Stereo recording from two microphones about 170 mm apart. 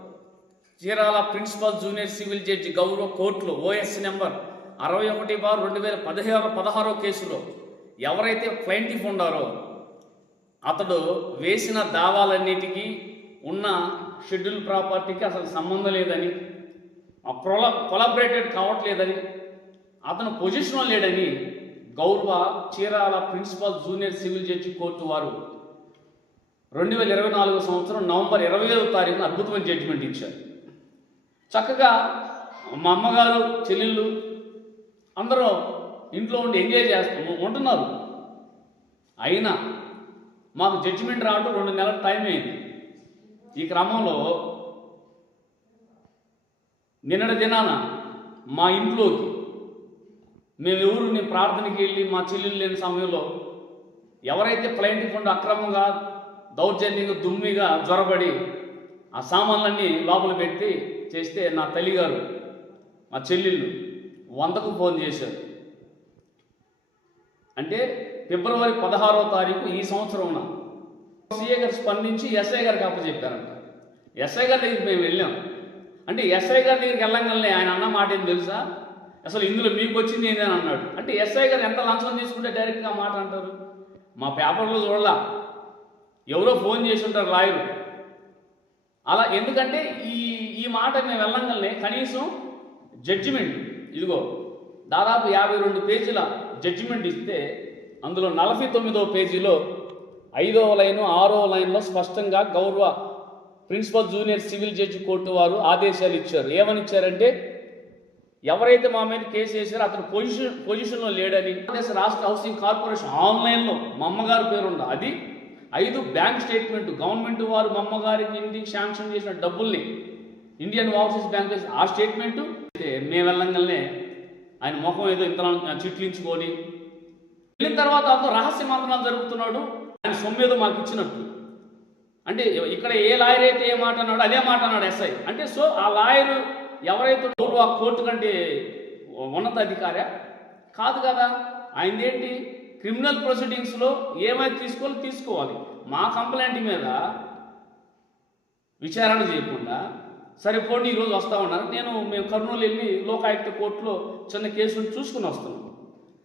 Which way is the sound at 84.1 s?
15° left (ahead or behind).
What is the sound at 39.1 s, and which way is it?
A man's voice, 15° left (ahead or behind).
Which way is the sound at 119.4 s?
15° left (ahead or behind).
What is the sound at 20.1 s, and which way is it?
A man's voice, 15° left (ahead or behind).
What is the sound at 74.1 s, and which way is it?
A man's voice, 20° left (ahead or behind).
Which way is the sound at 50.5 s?
15° left (ahead or behind).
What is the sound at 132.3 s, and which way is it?
A man's voice, 15° left (ahead or behind).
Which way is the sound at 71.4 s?
15° left (ahead or behind).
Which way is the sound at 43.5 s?
15° left (ahead or behind).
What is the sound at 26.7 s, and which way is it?
A man's voice, 15° left (ahead or behind).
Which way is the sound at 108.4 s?
10° left (ahead or behind).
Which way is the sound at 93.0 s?
15° left (ahead or behind).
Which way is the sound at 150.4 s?
15° left (ahead or behind).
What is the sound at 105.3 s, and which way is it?
A man's voice, 25° left (ahead or behind).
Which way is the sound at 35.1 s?
15° left (ahead or behind).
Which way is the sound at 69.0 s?
20° left (ahead or behind).